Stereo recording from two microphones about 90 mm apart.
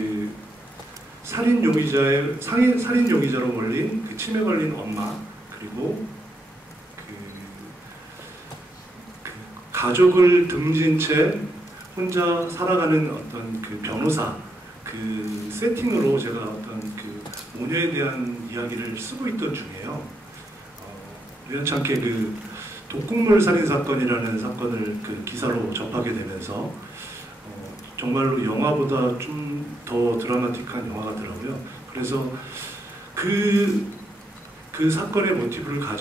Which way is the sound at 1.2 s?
30° right (ahead or behind).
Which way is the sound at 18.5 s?
30° right (ahead or behind).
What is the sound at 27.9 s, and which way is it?
Speech, 35° right (ahead or behind).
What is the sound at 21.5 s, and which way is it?
Speech, 30° right (ahead or behind).